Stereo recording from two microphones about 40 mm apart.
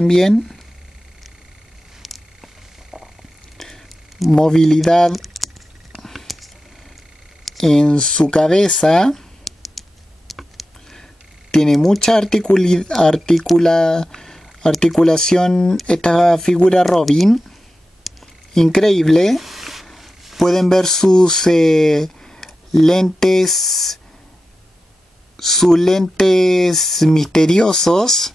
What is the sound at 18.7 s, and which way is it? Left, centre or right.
Speech, centre.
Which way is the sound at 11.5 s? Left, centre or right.
Centre.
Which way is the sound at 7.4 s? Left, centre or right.
Centre.